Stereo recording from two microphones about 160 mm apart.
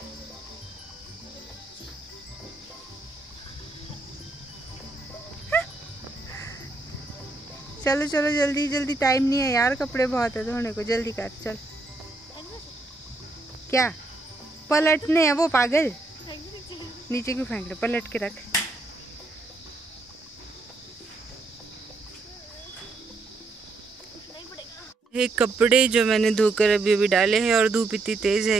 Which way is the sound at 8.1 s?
25° left (ahead or behind).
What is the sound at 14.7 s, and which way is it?
Speech, 15° left (ahead or behind).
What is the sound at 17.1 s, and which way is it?
Speech, 15° left (ahead or behind).